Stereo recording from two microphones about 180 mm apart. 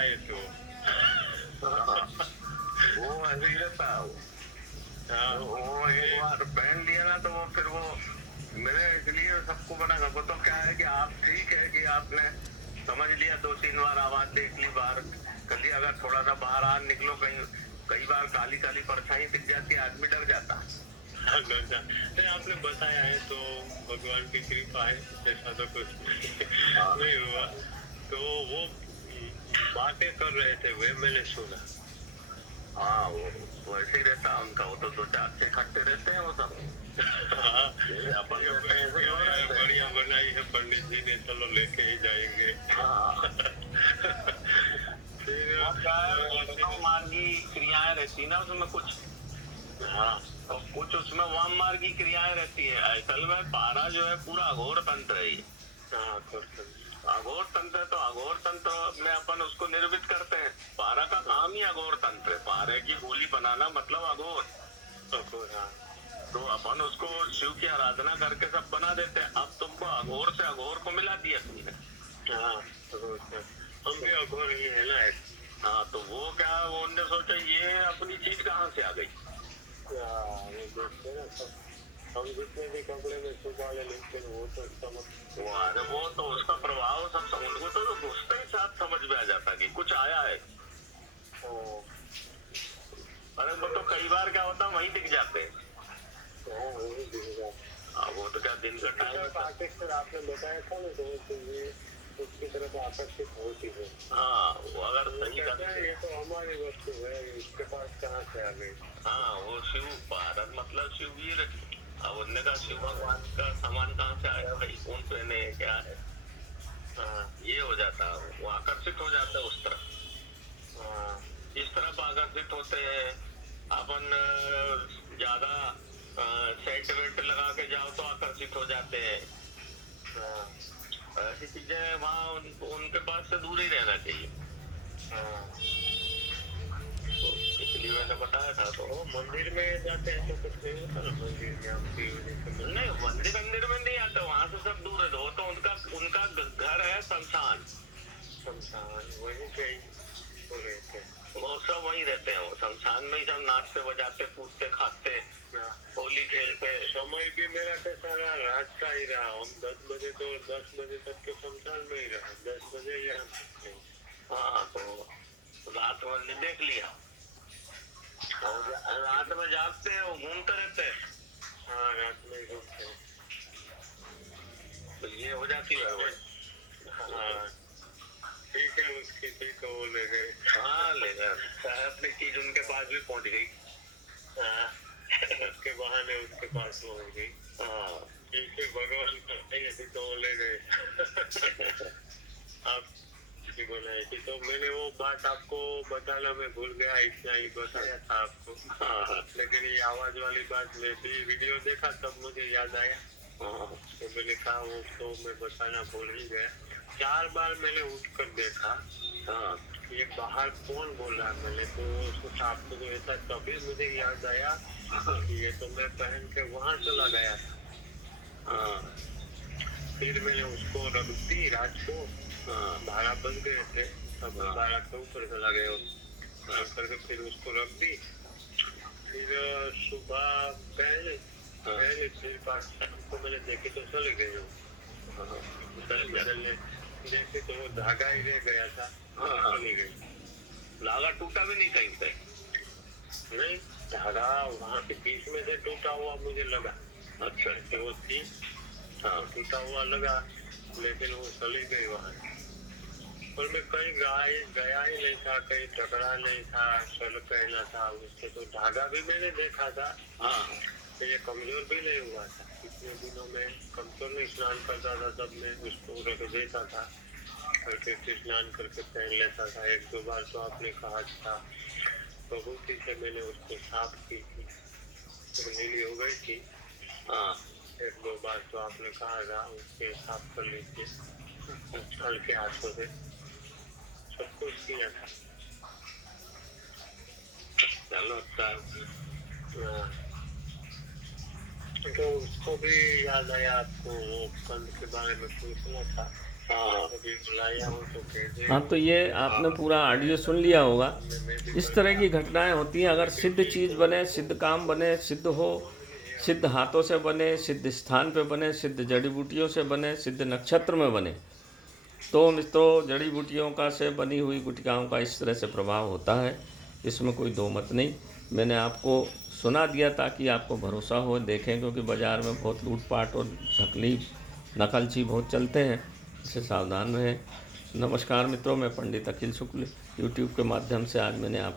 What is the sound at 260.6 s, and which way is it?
Speech, 30° right (ahead or behind).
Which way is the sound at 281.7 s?
30° right (ahead or behind).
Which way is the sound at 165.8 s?
35° right (ahead or behind).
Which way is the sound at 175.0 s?
35° right (ahead or behind).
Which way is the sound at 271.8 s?
30° right (ahead or behind).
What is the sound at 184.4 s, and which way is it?
Speech, 35° right (ahead or behind).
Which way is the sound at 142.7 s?
35° right (ahead or behind).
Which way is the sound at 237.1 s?
30° right (ahead or behind).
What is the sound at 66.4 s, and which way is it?
Speech, 30° right (ahead or behind).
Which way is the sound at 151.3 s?
35° right (ahead or behind).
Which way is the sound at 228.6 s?
30° right (ahead or behind).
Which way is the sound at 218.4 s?
30° right (ahead or behind).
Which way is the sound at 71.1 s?
35° right (ahead or behind).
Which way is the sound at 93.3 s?
30° right (ahead or behind).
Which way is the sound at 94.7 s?
30° right (ahead or behind).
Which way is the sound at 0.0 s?
30° right (ahead or behind).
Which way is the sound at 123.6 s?
35° right (ahead or behind).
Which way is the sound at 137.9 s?
40° right (ahead or behind).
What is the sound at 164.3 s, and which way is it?
Speech, 35° right (ahead or behind).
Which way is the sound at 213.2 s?
30° right (ahead or behind).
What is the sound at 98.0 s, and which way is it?
Speech, 30° right (ahead or behind).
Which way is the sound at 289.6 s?
30° right (ahead or behind).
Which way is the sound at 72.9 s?
30° right (ahead or behind).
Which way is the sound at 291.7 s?
25° right (ahead or behind).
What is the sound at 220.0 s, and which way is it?
Speech, 30° right (ahead or behind).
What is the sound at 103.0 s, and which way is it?
Speech, 35° right (ahead or behind).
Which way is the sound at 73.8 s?
30° right (ahead or behind).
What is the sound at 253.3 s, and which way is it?
Speech, 30° right (ahead or behind).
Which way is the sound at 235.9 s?
30° right (ahead or behind).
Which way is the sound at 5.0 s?
30° right (ahead or behind).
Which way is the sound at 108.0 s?
40° right (ahead or behind).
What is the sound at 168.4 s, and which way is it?
Speech, 35° right (ahead or behind).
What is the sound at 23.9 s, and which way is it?
Speech, 35° right (ahead or behind).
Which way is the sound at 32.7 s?
30° right (ahead or behind).